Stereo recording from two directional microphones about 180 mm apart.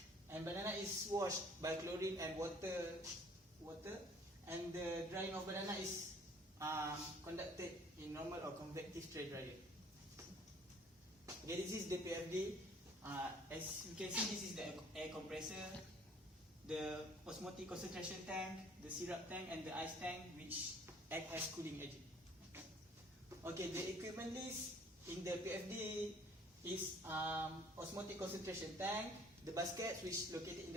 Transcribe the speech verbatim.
And banana is washed by chlorine and water, water, and the drying of banana is um, conducted in normal or convective tray dryer. Okay, this is the P F D. Uh, as you can see, this is the air compressor, the osmotic concentration tank, the syrup tank, and the ice tank, which act as cooling agent. Okay, the equipment list in the P F D is um, osmotic concentration tank, the baskets which located in the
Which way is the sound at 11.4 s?
15° right (ahead or behind).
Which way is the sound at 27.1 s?
10° right (ahead or behind).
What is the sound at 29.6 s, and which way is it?
A man's voice, 20° right (ahead or behind).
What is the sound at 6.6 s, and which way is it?
Speech, 15° right (ahead or behind).